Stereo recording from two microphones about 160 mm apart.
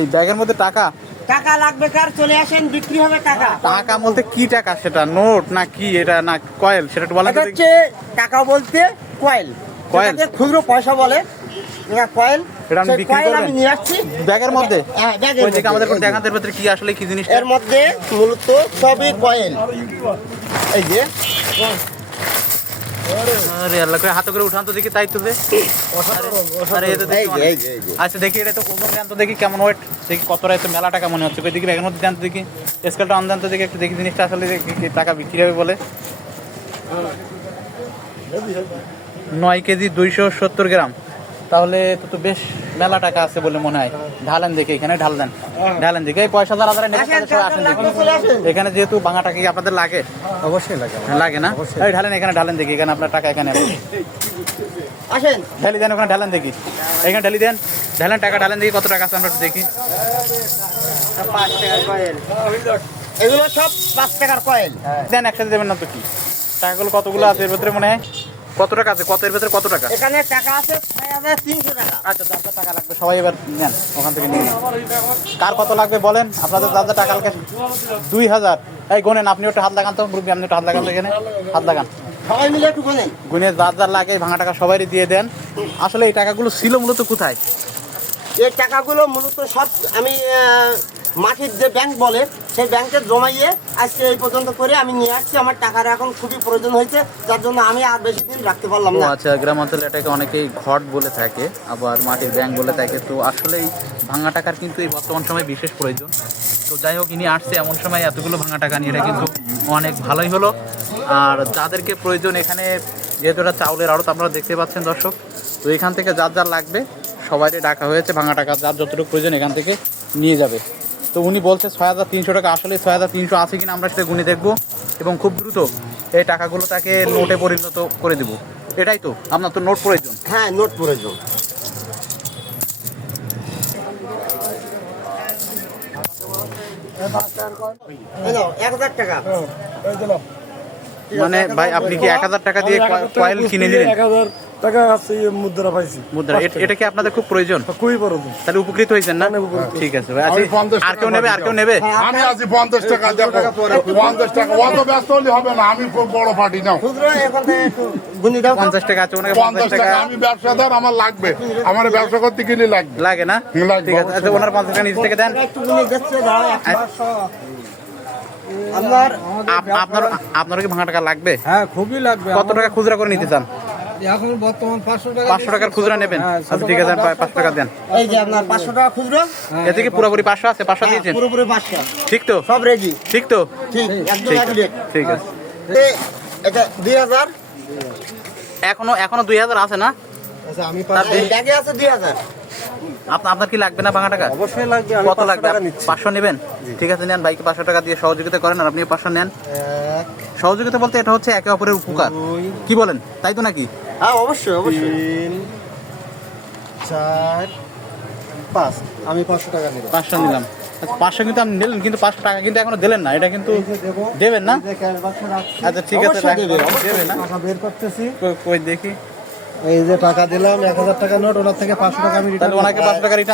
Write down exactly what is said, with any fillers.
ব্যাগের মধ্যে টাকা টাকা লাগবে কার চলে আসেন বিক্রি হবে টাকা টাকা বলতে কি টাকা সেটা নোট না কি এটা না কয়েল সেটা একটু বলেন এটা হচ্ছে টাকা বলতে কয়েল কয়েল খুচরো পয়সা বলে এটা কয়েল এটা আমি বিক্রি করব আমি নিয়ে আসছি ব্যাগের মধ্যে হ্যাঁ ব্যাগের ওই যে আমাদের কোন দেখানোর ভিতরে কি আসলে কি জিনিস এর মধ্যে মূলত সবই কয়েল এই যে আরে আল্লাহ করে হাত করে উঠান তো দেখি তাই তুলে আরে এটা দেখি আচ্ছা দেখি এটা তো ওজন দেন তো দেখি কেমন ওয়েট দেখি কত রাইতে মেলা টাকা মনে হচ্ছে কই দেখি ব্যাগের মধ্যে দেন তো দেখি স্কেলটা আন দেন তো দেখি একটু দেখি জিনিসটা আসলে টাকা বিক্রি হবে বলে নয় কেজি দুইশো সত্তর গ্রাম তাহলে তো তো বেশ মেলা টাকা আছে বলে মনে হয় ঢালেন দেখে এখানে ঢাল দেন ঢালেন দেখে এই পয়সা যারা যারা আসেন এখানে যেহেতু বাংলা টাকা কি আপনাদের লাগে অবশ্যই লাগে লাগে না এই ঢালেন এখানে ঢালেন দেখি এখানে আপনার টাকা এখানে আসেন ঢালি দেন ওখানে ঢালেন দেখি এখানে ঢালি দেন ঢালেন টাকা ঢালেন দেখি কত টাকা আছে আমরা দেখি পাঁচ টাকার কয়েল এগুলো সব পাঁচ টাকার কয়েল দেন একসাথে দেবেন না তো কি টাকাগুলো কতগুলো আছে এর ভিতরে মনে হয় কত টাকা আছে কত এর ভিতরে কত টাকা এখানে টাকা আছে ছয় হাজার তিনশো টাকা আচ্ছা যা যা টাকা লাগবে সবাই এবার নেন ওখান থেকে নিয়ে নেন কার কত লাগবে বলেন আপনাদের যা যা টাকা লাগবে দুই হাজার এই গুনেন আপনি একটু হাত লাগান তো গ্রুপে আপনি একটু হাত লাগান এখানে হাত লাগান সবাই মিলে একটু গুনেন গুনে যা যা লাগে ভাঙা টাকা সবাইই দিয়ে দেন আসলে এই টাকাগুলো ছিল মূলত কোথায় এই টাকাগুলো মূলত সব আমি মাটির যে ব্যাংক বলে সেই ব্যাংকে জমাইয়ে আজকে এই পর্যন্ত করে আমি নিয়ে আসছি আমার টাকার এখন খুবই প্রয়োজন হয়েছে যার জন্য আমি আর বেশি দিন রাখতে পারলাম না আচ্ছা গ্রাম অঞ্চলে এটাকে অনেকেই ঘট বলে থাকে আবার মাটির ব্যাংক বলে থাকে তো আসলেই ভাঙা টাকার কিন্তু এই বর্তমান সময় বিশেষ প্রয়োজন তো যাই হোক ইনি আসছে এমন সময় এতগুলো ভাঙা টাকা নিয়ে এটা কিন্তু অনেক ভালোই হলো আর যাদেরকে প্রয়োজন এখানে যেহেতু এটা চাউলের আড়ত আপনারা দেখতে পাচ্ছেন দর্শক তো এখান থেকে যার যার লাগবে সবাইকে ডাকা হয়েছে ভাঙা টাকা যার যতটুকু প্রয়োজন এখান থেকে নিয়ে যাবে তো উনি বলছে ছয় হাজার তিনশো টাকা আসলে ছয় হাজার তিনশো আছে কিনা আমরা সেটা গুনে দেখবো এবং খুব দ্রুত এই টাকাগুলো তাকে নোটে পরিণত করে দেবো এটাই তো আপনার তো নোট প্রয়োজন হ্যাঁ নোট প্রয়োজন এক হাজার টাকা মানে ভাই আপনি কি এক হাজার টাকা দিয়ে কয়েল কিনে নিলেন এক হাজার টাকা আছে মুদ্রা পাইছি মুদ্রা এটা কি আপনাদের খুব প্রয়োজন খুবই প্রয়োজন তাহলে উপকৃত হয়েছেন না ঠিক আছে ভাই আর কেউ নেবে আর কেউ নেবে আমি আছি পঞ্চাশ টাকা দেখো পঞ্চাশ টাকা অত ব্যস্ত হলে হবে না আমি খুব বড় পার্টি নাও খুচরো এখানে গুনি দাও পঞ্চাশ টাকা আছে ওনাকে পঞ্চাশ টাকা আমি ব্যবসাদার আমার লাগবে আমার ব্যবসা করতে গেলে লাগবে লাগে না ঠিক আছে আচ্ছা ওনার পঞ্চাশ টাকা নিচ থেকে দেন একটু গুনি দিচ্ছে দাও একশো আপনার আপনার আপনার কি ভাঙা টাকা লাগবে হ্যাঁ খুবই লাগবে কত টাকা খুচরা করে নিতে চান এখন বর্তমান পাঁচশো টাকা পাঁচশো টাকার খুচরা নেবেন আচ্ছা ঠিক আছে পাঁচশো টাকা দেন এই যে আপনার পাঁচশো টাকা খুচরা এতে কি পুরোপুরি পাঁচশো আছে পাঁচশো দিয়েছেন পুরোপুরি পাঁচশো ঠিক তো সব রেডি ঠিক তো ঠিক একদম রেডি ঠিক আছে এটা দুই হাজার এখনো এখনো দুই হাজার আছে না আচ্ছা আমি ব্যাগে আছে দুই হাজার আপনার কি লাগবে না ভাঙা টাকা অবশ্যই লাগবে কত লাগবে পাঁচশো নেবেন ঠিক আছে নেন ভাইকে পাঁচশো টাকা দিয়ে সহযোগিতা করেন আর আপনি পাঁচশো নেন সহযোগিতা বলতে এটা হচ্ছে একে অপরের উপকার কি বলেন তাই তো নাকি হ্যাঁ অবশ্যই অবশ্যই তিন চার পাঁচ আমি পাঁচশো টাকা নিলাম পাঁচশো নিলাম পাঁচশো কিন্তু আপনি নিলেন কিন্তু পাঁচশো টাকা কিন্তু এখনো দিলেন না এটা কিন্তু দেবেন না আচ্ছা ঠিক আছে দেবেন না টাকা বের করতেছি কই দেখি এই যে টাকা দিলাম এক হাজার টাকা নোট ওনার থেকে পাঁচশো টাকা আমি তাহলে ওনাকে পাঁচশো টাকা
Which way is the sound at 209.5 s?
40° left (ahead or behind).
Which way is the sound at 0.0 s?
25° left (ahead or behind).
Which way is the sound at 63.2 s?
65° left (ahead or behind).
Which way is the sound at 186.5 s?
70° left (ahead or behind).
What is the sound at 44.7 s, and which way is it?
A man's voice, 20° left (ahead or behind).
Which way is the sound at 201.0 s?
20° left (ahead or behind).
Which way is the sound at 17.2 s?
55° left (ahead or behind).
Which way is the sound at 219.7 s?
90° left.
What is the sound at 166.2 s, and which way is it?
Speech, 35° left (ahead or behind).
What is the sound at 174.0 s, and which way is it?
A man's voice, 85° left.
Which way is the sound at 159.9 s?
40° left (ahead or behind).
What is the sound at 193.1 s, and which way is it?
A man's voice, 10° left (ahead or behind).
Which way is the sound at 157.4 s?
20° left (ahead or behind).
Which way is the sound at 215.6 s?
25° left (ahead or behind).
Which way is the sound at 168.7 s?
20° left (ahead or behind).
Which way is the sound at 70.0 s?
75° left (ahead or behind).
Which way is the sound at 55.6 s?
20° left (ahead or behind).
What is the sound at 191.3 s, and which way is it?
Speech, 85° left.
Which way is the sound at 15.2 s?
50° left (ahead or behind).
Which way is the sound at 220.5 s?
50° left (ahead or behind).